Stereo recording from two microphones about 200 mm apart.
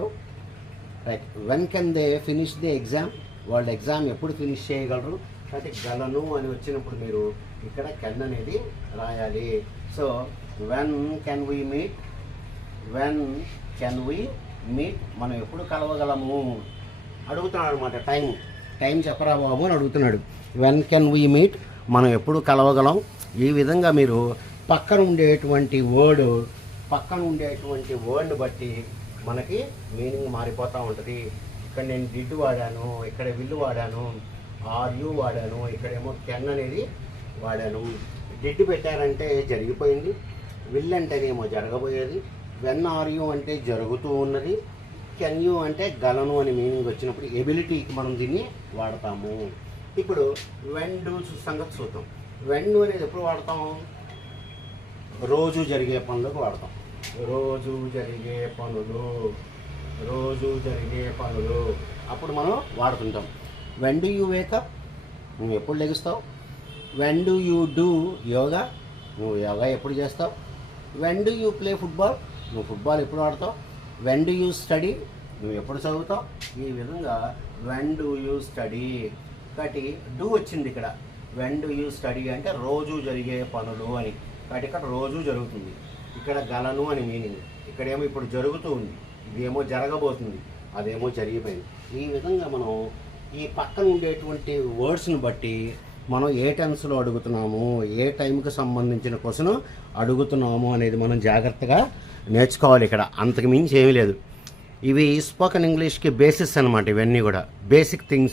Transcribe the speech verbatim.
Right, when can they finish the exam? వాళ్ళు exam ఎప్పుడు finish చేయగలరు? అంటే గలను అని వచ్చినప్పుడు మీరు ఇక్కడ కెన్ అనేది రాయాలి. So when can we meet, when can we meet, మనం ఎప్పుడు కలవగలము అడుగుతున్నాడు అనమాట. టైం టైం చెప్పరా బాబు అని అడుగుతున్నాడు. వెన్ కెన్ వీ మీట్, మనం ఎప్పుడు కలవగలం. ఈ విధంగా మీరు పక్కన ఉండేటువంటి వర్డ్ పక్కన ఉండేటువంటి వర్డ్ని బట్టి మనకి మీనింగ్ మారిపోతూ ఉంటుంది. ఇక్కడ నేను డిడ్ వాడాను, ఇక్కడ విల్ వాడాను, ఆర్ యూ వాడాను, ఇక్కడేమో కెన్ అనేది వాడాను. డిడ్ పెట్టారంటే జరిగిపోయింది, విల్ అంటేనేమో జరగబోయేది, వెన్ ఆర్ యూ అంటే జరుగుతూ ఉన్నది, కెన్ యూ అంటే గలను అని మీనింగ్ వచ్చినప్పుడు ఎబిలిటీకి మనం దీన్ని వాడతాము. ఇప్పుడు వెన్ డూ సంగతి చూద్దాం. వెన్ అనేది ఎప్పుడు వాడతాం? రోజు జరిగే పనులకు వాడతాం. రోజు జరిగే పనులు, రోజు జరిగే పనులు అప్పుడు మనం వాడుతుంటాం. వెన్ డూ యూ వేకప్, నువ్వు ఎప్పుడు లెగుస్తావు? When do you do yoga, నువ్వు యోగా ఎప్పుడు చేస్తావు? When do you play football, నువ్వు ఫుట్బాల్ ఎప్పుడు ఆడతావు? వెన్ డూ యూ స్టడీ, నువ్వు ఎప్పుడు చదువుతావు? ఈ విధంగా వెన్ డూ యూ స్టడీ. కాబట్టి డూ వచ్చింది ఇక్కడ. వెన్ డూ యూ స్టడీ అంటే రోజు జరిగే పనులు అని. కాబట్టి ఇక్కడ రోజు జరుగుతుంది, ఇక్కడ గలను అని మీనింగ్. ఇక్కడేమో ఇప్పుడు జరుగుతూ ఉంది, ఇదేమో జరగబోతుంది, అదేమో జరిగిపోయింది. ఈ విధంగా మనం ఈ పక్కన ఉండేటువంటి వర్డ్స్ని బట్టి మనం ఏ టెన్స్లో అడుగుతున్నాము, ఏ టైంకి సంబంధించిన క్వశ్చన్ అడుగుతున్నాము అనేది మనం జాగ్రత్తగా నేర్చుకోవాలి. ఇక్కడ అంతకు మించి ఏమీ లేదు. ఇవి స్పోకెన్ ఇంగ్లీష్కి బేసిస్ అనమాట. ఇవన్నీ కూడా బేసిక్ థింగ్స్.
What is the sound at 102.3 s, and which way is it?
Speech, 15° left (ahead or behind).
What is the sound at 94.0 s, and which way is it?
A man's voice, 25° left (ahead or behind).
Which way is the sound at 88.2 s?
10° left (ahead or behind).